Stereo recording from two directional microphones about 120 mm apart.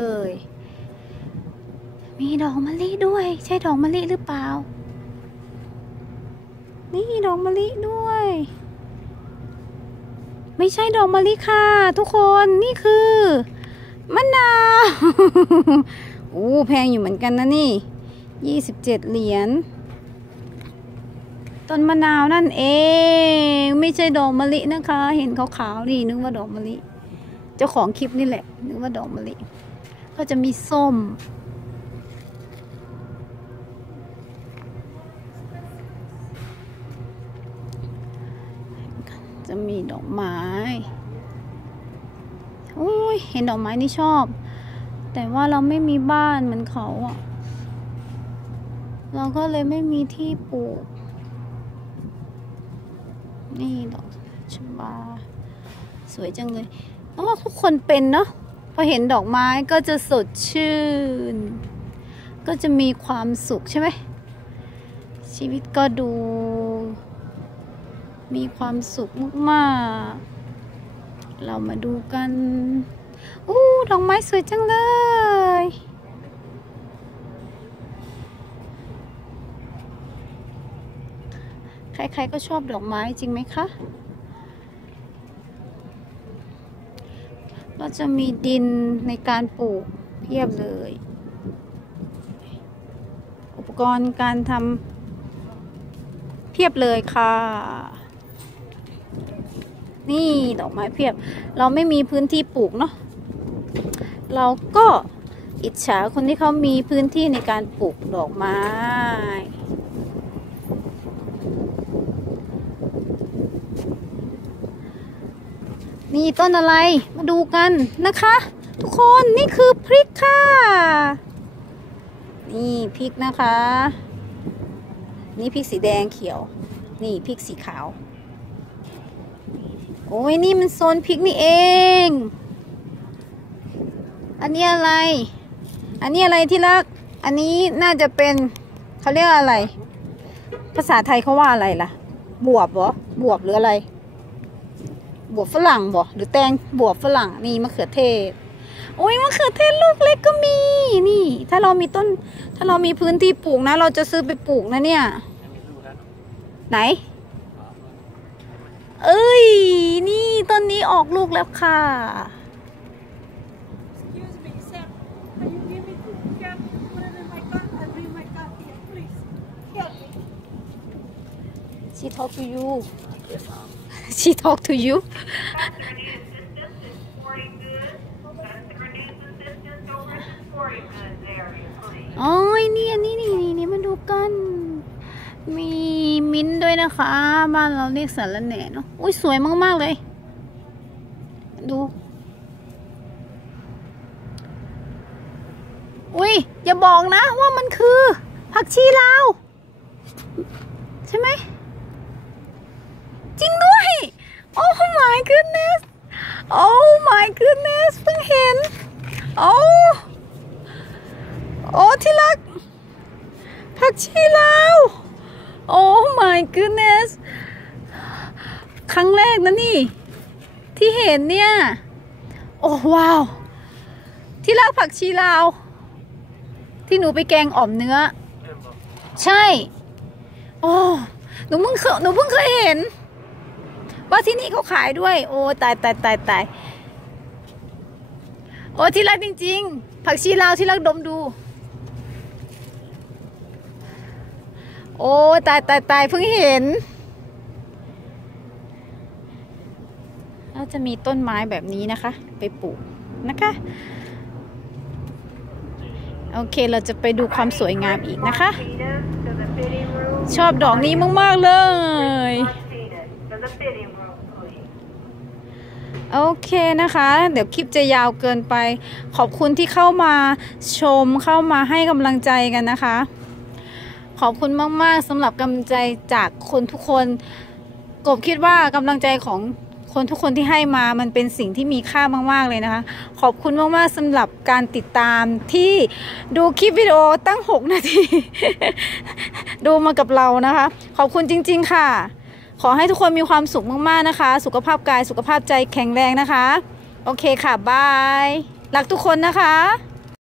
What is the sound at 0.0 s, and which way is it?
Music, 5° right (ahead or behind).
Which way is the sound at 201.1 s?
20° right (ahead or behind).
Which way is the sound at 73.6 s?
5° right (ahead or behind).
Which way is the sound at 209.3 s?
15° right (ahead or behind).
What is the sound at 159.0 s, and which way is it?
Speech, centre (ahead or behind).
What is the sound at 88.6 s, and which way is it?
Speech, 10° right (ahead or behind).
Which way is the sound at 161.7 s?
15° left (ahead or behind).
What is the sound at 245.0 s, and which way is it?
Speech, 20° right (ahead or behind).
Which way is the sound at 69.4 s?
5° right (ahead or behind).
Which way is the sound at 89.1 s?
Centre (ahead or behind).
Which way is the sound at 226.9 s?
10° right (ahead or behind).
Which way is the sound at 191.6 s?
10° right (ahead or behind).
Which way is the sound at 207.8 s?
25° right (ahead or behind).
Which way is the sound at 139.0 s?
5° right (ahead or behind).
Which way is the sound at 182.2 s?
15° right (ahead or behind).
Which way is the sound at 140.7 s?
5° right (ahead or behind).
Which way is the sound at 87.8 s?
5° right (ahead or behind).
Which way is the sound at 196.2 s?
15° right (ahead or behind).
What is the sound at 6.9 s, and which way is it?
Speech, 5° left (ahead or behind).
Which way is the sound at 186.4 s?
10° right (ahead or behind).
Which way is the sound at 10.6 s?
10° right (ahead or behind).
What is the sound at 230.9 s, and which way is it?
A woman's voice, 15° right (ahead or behind).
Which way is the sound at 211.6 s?
Centre (ahead or behind).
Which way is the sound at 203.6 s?
15° right (ahead or behind).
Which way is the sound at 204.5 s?
5° right (ahead or behind).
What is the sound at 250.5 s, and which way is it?
A woman's voice, 10° right (ahead or behind).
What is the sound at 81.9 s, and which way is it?
Speech, 5° right (ahead or behind).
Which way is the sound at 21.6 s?
15° right (ahead or behind).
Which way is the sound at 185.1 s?
15° left (ahead or behind).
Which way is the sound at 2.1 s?
5° right (ahead or behind).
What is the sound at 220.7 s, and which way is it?
A woman's voice, 10° right (ahead or behind).